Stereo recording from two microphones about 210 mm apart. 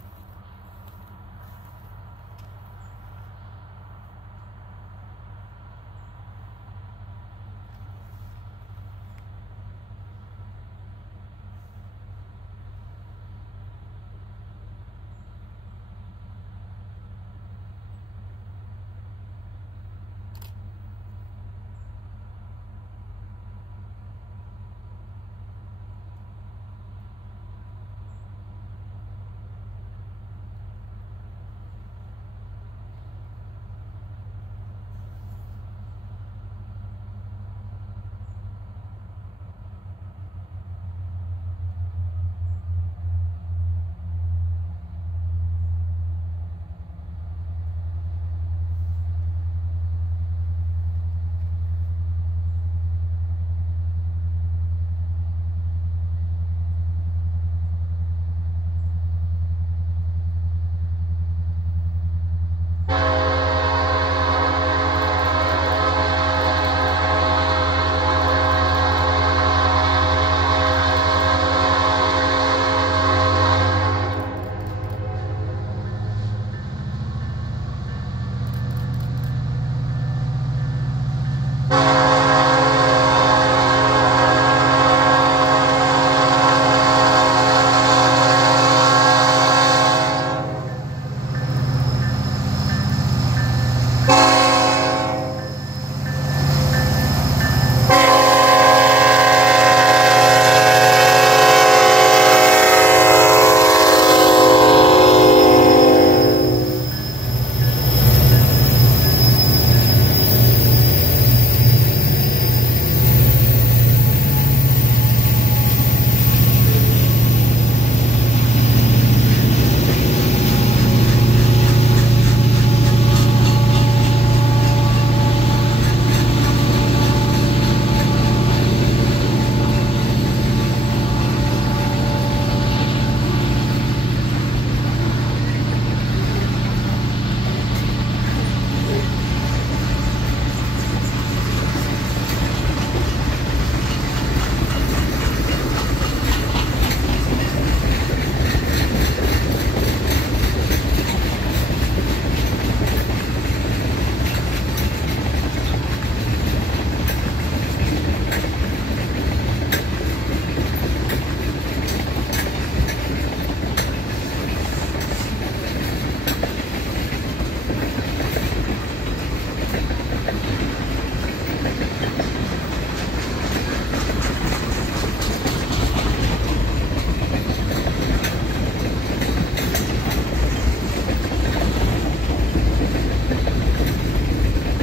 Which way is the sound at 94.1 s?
15° right (ahead or behind).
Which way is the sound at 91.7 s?
15° right (ahead or behind).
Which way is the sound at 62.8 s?
20° right (ahead or behind).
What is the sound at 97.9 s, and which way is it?
Train, 10° right (ahead or behind).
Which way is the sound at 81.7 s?
20° right (ahead or behind).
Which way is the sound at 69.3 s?
20° right (ahead or behind).